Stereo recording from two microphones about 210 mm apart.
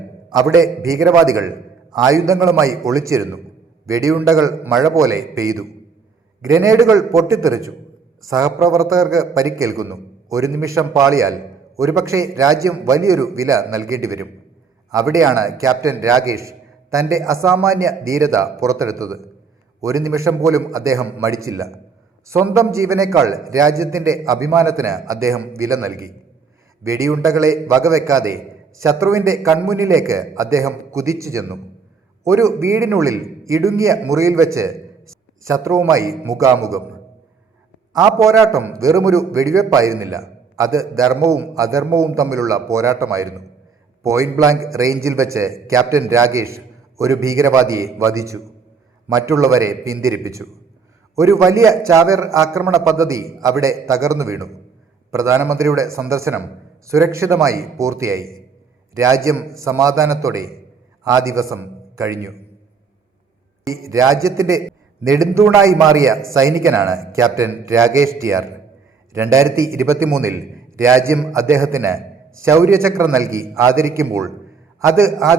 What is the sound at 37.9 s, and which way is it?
A man's voice, 15° right (ahead or behind).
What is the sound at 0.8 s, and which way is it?
A man's voice, 15° right (ahead or behind).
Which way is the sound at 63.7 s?
15° right (ahead or behind).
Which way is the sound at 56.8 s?
15° right (ahead or behind).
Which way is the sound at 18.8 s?
15° right (ahead or behind).